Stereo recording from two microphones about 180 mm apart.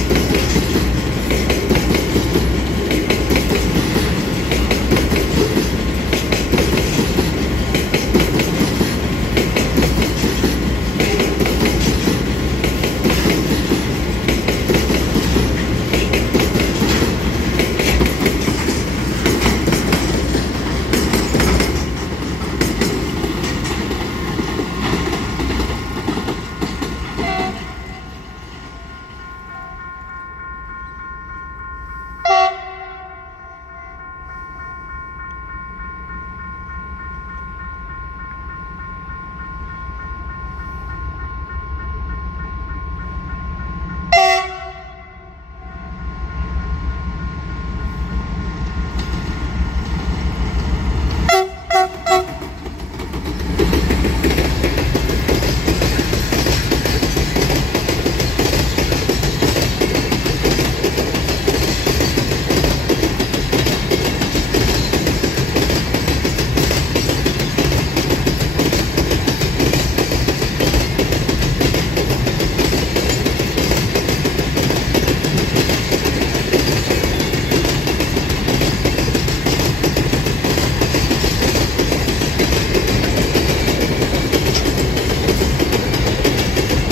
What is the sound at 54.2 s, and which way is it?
Train, 60° right (ahead or behind).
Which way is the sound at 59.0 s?
35° right (ahead or behind).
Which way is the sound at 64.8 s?
45° right (ahead or behind).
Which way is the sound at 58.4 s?
40° right (ahead or behind).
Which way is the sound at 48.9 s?
15° right (ahead or behind).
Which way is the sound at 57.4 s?
45° right (ahead or behind).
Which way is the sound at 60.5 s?
45° right (ahead or behind).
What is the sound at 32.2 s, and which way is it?
Train, 20° right (ahead or behind).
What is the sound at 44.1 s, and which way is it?
Train, 15° right (ahead or behind).